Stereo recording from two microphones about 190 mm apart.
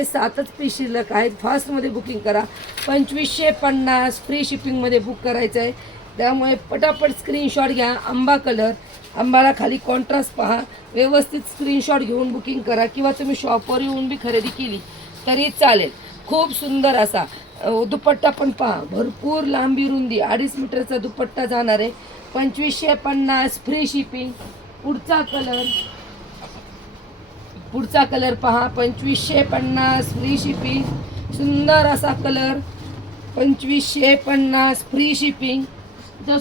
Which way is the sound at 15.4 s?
30° right (ahead or behind).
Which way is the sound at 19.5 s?
25° right (ahead or behind).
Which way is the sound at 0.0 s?
15° right (ahead or behind).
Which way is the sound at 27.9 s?
25° right (ahead or behind).